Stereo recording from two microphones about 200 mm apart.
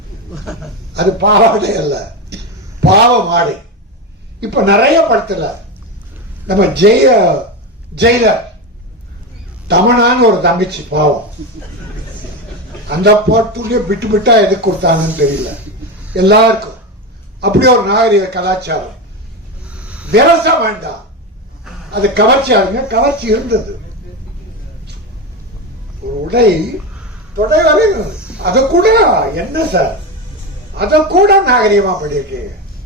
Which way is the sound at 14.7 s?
35° right (ahead or behind).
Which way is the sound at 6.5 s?
55° right (ahead or behind).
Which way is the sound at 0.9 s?
60° right (ahead or behind).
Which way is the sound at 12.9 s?
55° right (ahead or behind).